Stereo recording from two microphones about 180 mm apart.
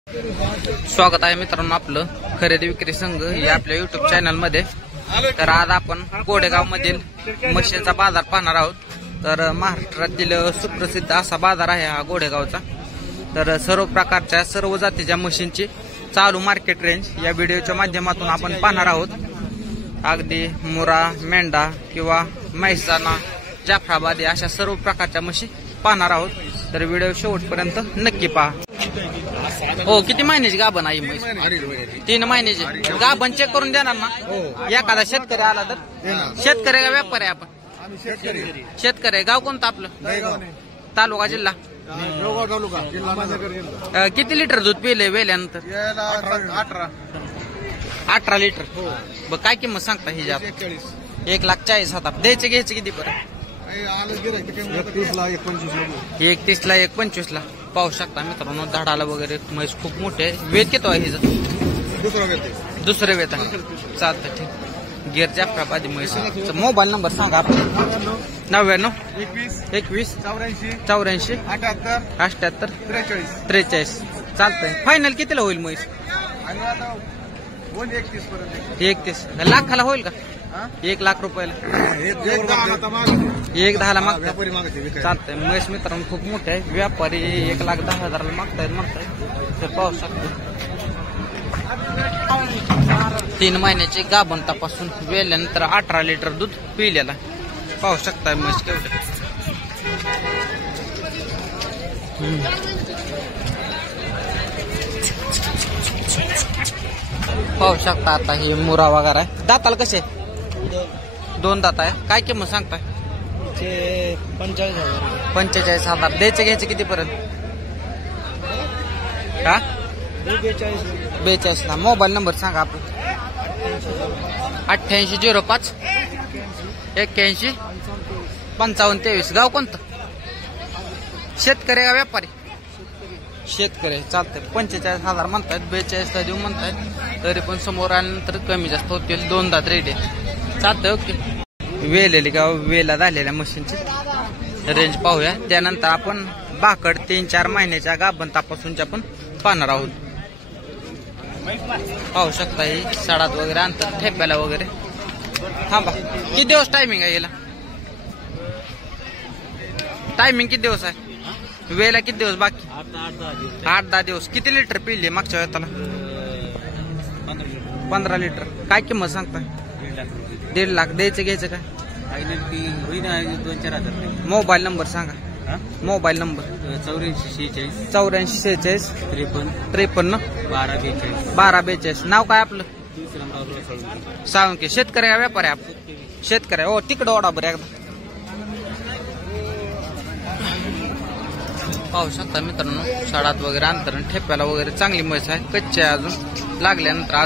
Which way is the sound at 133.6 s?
40° right (ahead or behind).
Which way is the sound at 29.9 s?
Centre (ahead or behind).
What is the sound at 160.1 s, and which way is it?
A man's voice, 10° right (ahead or behind).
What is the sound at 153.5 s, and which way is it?
A man's voice, 5° right (ahead or behind).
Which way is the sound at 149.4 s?
Centre (ahead or behind).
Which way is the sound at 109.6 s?
40° right (ahead or behind).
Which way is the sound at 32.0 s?
Centre (ahead or behind).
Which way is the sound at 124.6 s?
5° right (ahead or behind).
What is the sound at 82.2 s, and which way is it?
A man's voice, 45° right (ahead or behind).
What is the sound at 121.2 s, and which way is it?
Speech, 25° right (ahead or behind).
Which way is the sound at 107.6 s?
Centre (ahead or behind).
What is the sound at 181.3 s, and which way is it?
A man's voice, 5° left (ahead or behind).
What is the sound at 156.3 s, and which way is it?
A man's voice, 25° right (ahead or behind).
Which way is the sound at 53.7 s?
65° right (ahead or behind).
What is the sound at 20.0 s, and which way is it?
A man's voice, 5° right (ahead or behind).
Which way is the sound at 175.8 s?
Centre (ahead or behind).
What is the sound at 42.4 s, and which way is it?
Speech, 30° right (ahead or behind).